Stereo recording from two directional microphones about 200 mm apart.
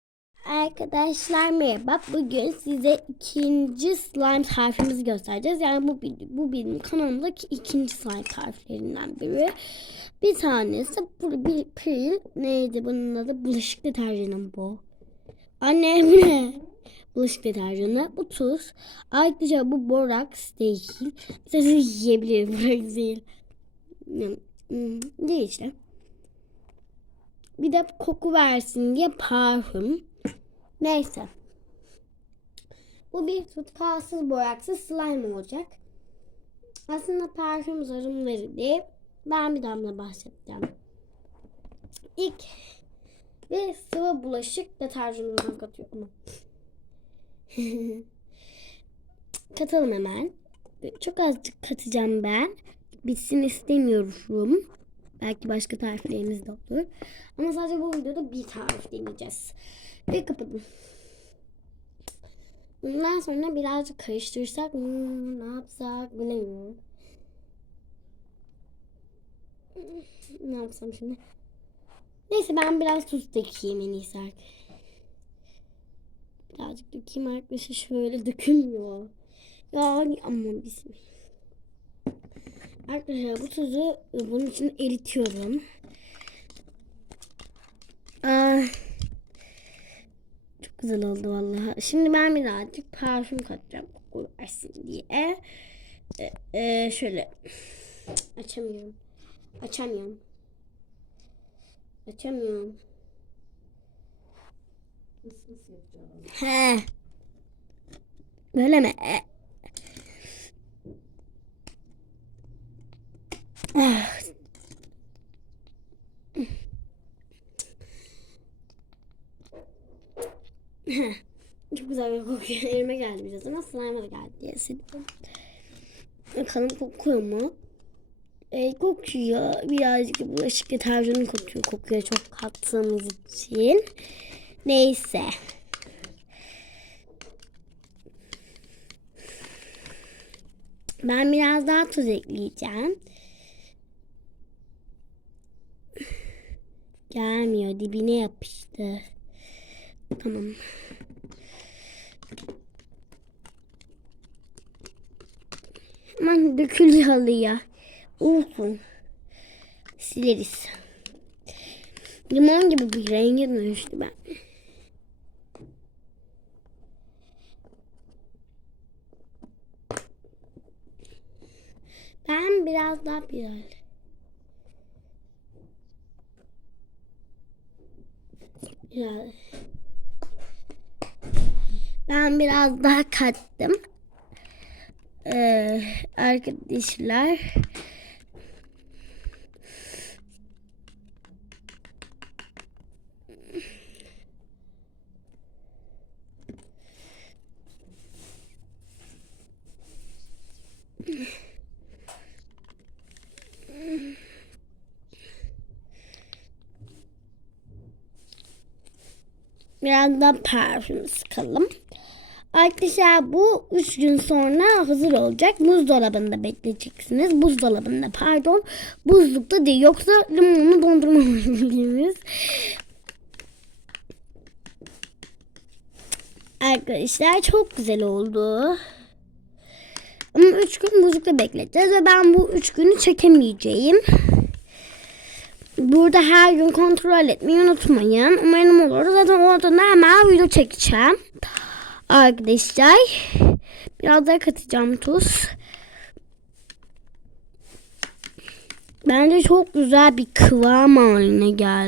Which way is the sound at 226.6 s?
35° right (ahead or behind).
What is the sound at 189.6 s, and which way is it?
Snort, 50° right (ahead or behind).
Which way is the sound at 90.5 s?
40° right (ahead or behind).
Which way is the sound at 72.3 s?
25° right (ahead or behind).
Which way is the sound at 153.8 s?
10° right (ahead or behind).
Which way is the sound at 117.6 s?
55° right (ahead or behind).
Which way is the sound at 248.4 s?
45° right (ahead or behind).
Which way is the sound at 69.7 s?
20° right (ahead or behind).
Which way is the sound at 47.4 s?
30° right (ahead or behind).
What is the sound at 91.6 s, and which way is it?
A woman's voice, 40° right (ahead or behind).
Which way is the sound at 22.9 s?
30° right (ahead or behind).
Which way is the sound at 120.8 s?
55° right (ahead or behind).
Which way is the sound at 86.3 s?
40° right (ahead or behind).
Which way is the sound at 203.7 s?
45° right (ahead or behind).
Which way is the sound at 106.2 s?
35° right (ahead or behind).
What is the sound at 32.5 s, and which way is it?
A child's voice, 25° right (ahead or behind).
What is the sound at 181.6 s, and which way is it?
Speech, 30° right (ahead or behind).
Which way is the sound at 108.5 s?
45° right (ahead or behind).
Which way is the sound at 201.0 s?
45° right (ahead or behind).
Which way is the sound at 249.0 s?
40° right (ahead or behind).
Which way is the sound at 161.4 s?
35° right (ahead or behind).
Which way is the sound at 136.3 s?
35° right (ahead or behind).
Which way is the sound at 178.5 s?
20° right (ahead or behind).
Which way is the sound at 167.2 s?
20° right (ahead or behind).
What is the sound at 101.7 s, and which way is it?
Speech, 20° right (ahead or behind).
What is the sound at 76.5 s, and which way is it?
Speech, 30° right (ahead or behind).